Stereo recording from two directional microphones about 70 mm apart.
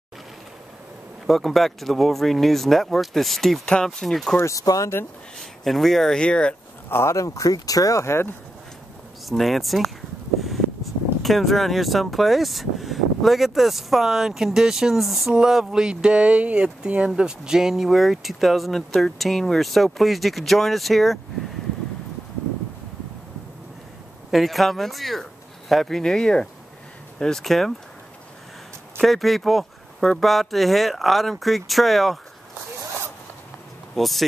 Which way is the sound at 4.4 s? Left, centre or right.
Left.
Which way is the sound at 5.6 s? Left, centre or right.
Centre.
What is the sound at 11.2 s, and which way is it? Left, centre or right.
Speech, centre.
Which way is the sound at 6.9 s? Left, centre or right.
Left.